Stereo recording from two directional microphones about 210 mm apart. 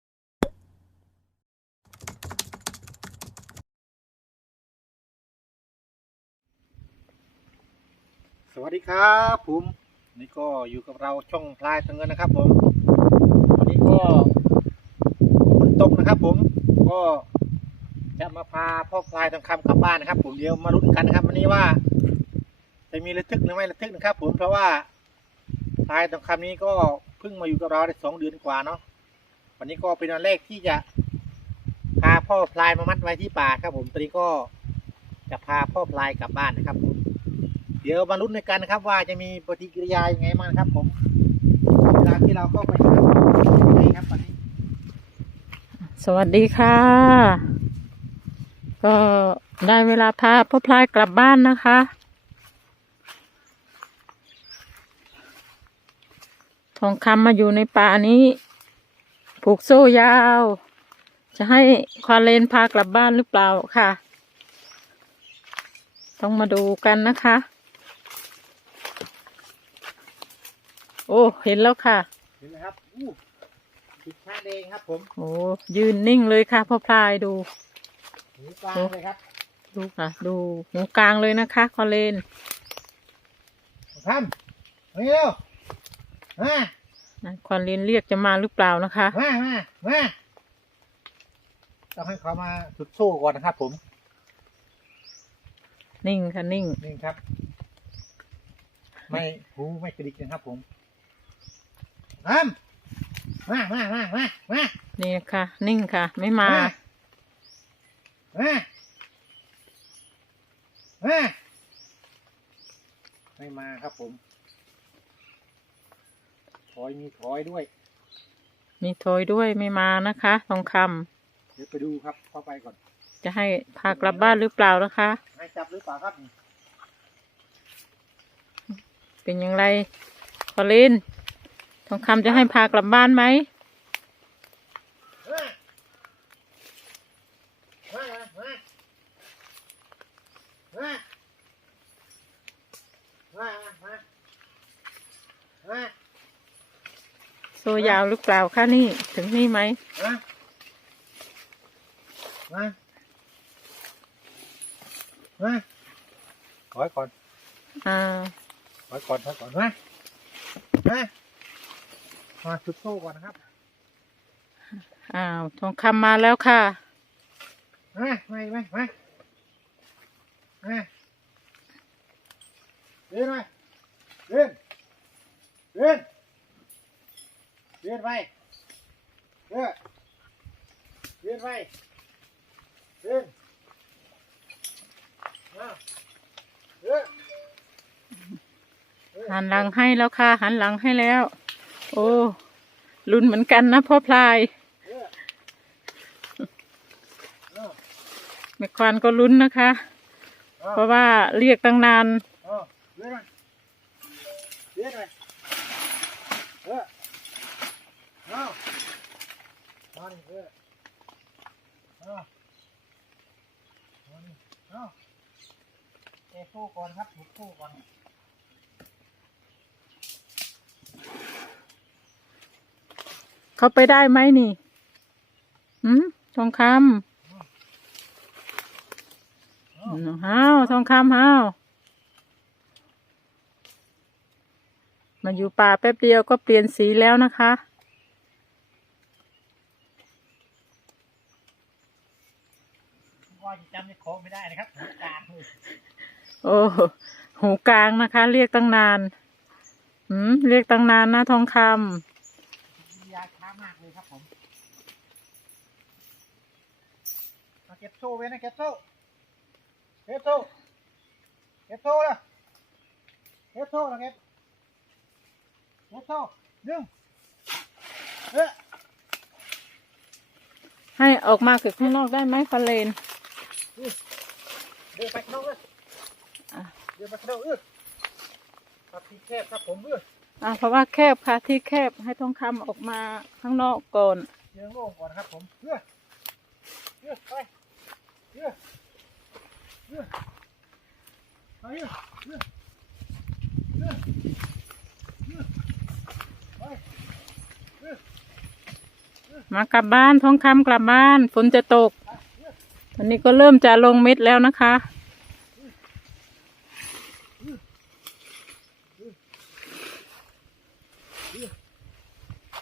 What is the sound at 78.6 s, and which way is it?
Speech, 15° left (ahead or behind).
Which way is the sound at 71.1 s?
25° left (ahead or behind).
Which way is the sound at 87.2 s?
5° left (ahead or behind).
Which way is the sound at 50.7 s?
5° left (ahead or behind).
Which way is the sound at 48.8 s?
25° left (ahead or behind).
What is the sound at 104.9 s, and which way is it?
Speech, centre (ahead or behind).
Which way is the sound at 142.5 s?
10° right (ahead or behind).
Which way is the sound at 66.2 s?
15° left (ahead or behind).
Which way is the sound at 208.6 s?
10° left (ahead or behind).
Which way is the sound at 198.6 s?
5° left (ahead or behind).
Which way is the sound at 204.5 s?
5° right (ahead or behind).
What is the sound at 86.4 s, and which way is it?
Speech, 20° left (ahead or behind).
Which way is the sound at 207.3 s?
10° left (ahead or behind).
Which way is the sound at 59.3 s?
10° left (ahead or behind).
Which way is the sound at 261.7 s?
10° right (ahead or behind).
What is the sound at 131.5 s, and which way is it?
Speech, centre (ahead or behind).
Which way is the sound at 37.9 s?
Centre (ahead or behind).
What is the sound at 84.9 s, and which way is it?
Speech, 20° left (ahead or behind).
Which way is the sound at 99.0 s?
15° left (ahead or behind).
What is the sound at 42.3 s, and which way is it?
Speech, centre (ahead or behind).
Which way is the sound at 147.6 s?
5° left (ahead or behind).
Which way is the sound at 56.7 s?
Centre (ahead or behind).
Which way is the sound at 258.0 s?
10° right (ahead or behind).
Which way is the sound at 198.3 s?
5° right (ahead or behind).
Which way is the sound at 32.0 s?
Centre (ahead or behind).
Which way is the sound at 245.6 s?
15° left (ahead or behind).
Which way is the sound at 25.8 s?
5° right (ahead or behind).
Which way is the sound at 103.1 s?
10° left (ahead or behind).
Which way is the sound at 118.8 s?
5° left (ahead or behind).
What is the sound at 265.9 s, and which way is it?
Speech, 5° right (ahead or behind).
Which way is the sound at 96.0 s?
5° left (ahead or behind).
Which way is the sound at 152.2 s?
20° right (ahead or behind).